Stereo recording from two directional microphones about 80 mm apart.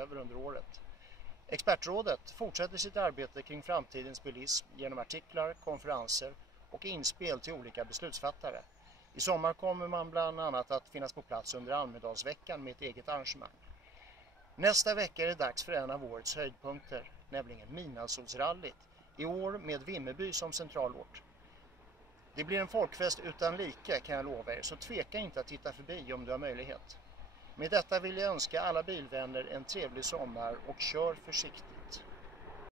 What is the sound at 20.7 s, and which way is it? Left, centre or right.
Speech, right.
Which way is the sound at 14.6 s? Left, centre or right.
Right.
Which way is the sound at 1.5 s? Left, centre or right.
Right.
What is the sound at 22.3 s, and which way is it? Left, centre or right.
Speech, right.